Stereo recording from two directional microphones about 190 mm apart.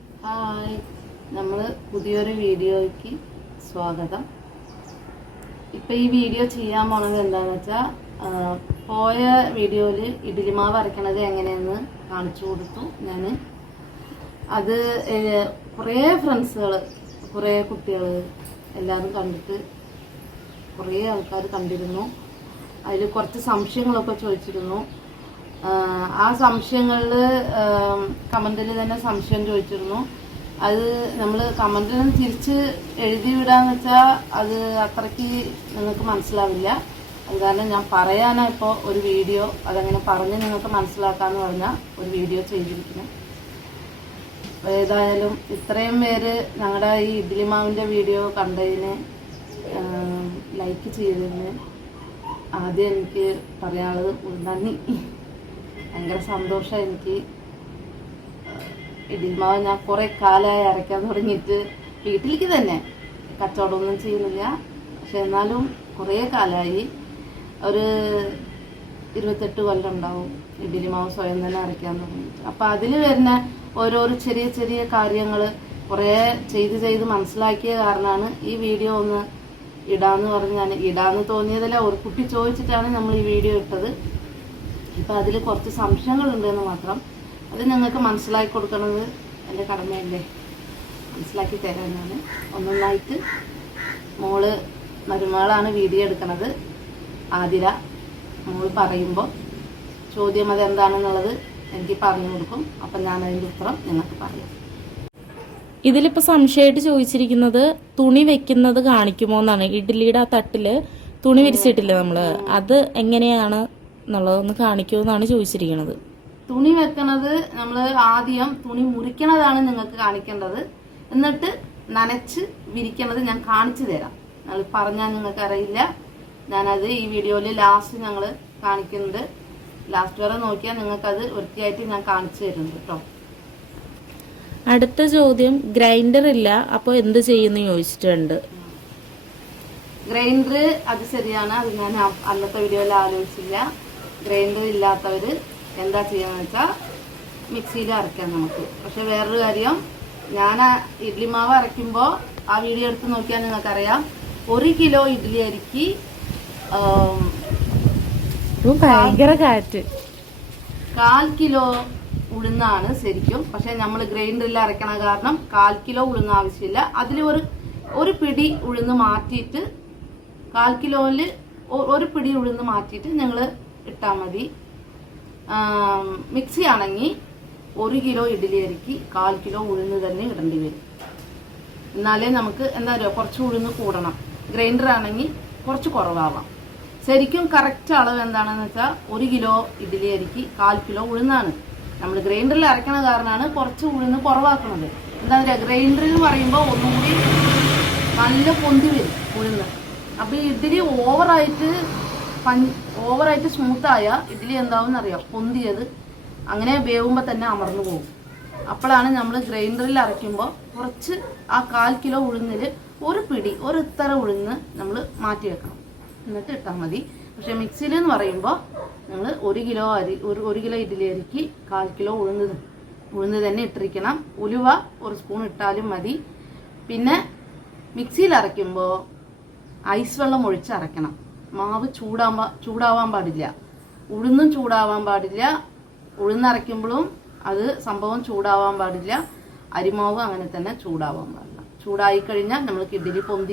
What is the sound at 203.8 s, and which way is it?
A woman's voice, 5° right (ahead or behind).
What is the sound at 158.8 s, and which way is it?
A woman's voice, 15° right (ahead or behind).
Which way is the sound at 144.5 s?
25° right (ahead or behind).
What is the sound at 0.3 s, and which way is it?
A woman's voice, 30° right (ahead or behind).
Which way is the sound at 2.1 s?
30° right (ahead or behind).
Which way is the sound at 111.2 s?
35° right (ahead or behind).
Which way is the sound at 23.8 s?
20° right (ahead or behind).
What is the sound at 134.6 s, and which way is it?
A woman's voice, 45° right (ahead or behind).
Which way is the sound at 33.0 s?
25° right (ahead or behind).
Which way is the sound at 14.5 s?
20° right (ahead or behind).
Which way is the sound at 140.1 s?
20° right (ahead or behind).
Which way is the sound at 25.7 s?
20° right (ahead or behind).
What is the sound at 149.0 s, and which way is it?
A woman's voice, 25° right (ahead or behind).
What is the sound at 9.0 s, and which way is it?
Speech, 30° right (ahead or behind).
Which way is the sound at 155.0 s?
30° right (ahead or behind).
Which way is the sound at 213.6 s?
Centre (ahead or behind).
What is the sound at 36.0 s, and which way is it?
A woman's voice, 25° right (ahead or behind).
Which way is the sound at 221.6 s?
5° right (ahead or behind).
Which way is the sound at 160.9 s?
25° right (ahead or behind).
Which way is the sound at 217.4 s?
5° right (ahead or behind).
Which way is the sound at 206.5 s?
5° right (ahead or behind).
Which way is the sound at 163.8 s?
20° right (ahead or behind).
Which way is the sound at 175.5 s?
25° right (ahead or behind).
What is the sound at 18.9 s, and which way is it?
Speech, 25° right (ahead or behind).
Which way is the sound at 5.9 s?
30° right (ahead or behind).